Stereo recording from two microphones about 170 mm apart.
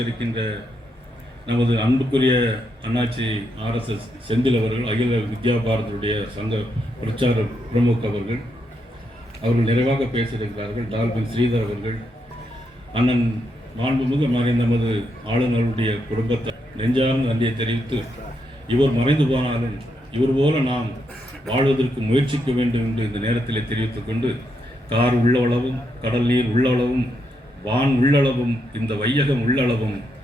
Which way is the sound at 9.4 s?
30° right (ahead or behind).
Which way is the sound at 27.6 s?
25° right (ahead or behind).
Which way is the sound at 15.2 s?
30° right (ahead or behind).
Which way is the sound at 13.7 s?
30° right (ahead or behind).